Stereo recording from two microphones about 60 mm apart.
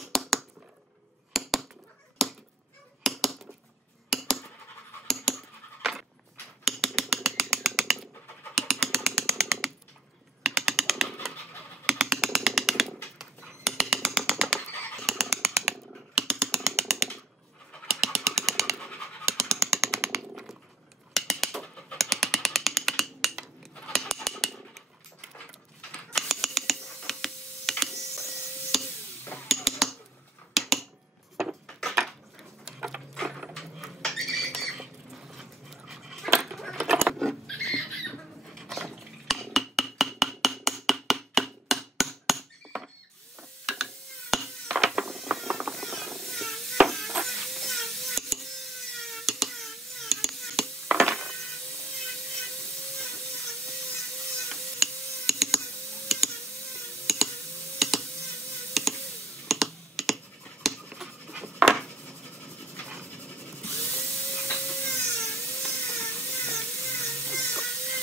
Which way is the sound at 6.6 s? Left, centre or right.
Centre.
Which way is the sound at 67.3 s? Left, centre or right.
Centre.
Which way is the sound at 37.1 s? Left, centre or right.
Centre.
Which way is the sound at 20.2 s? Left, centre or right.
Centre.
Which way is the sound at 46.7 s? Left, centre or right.
Centre.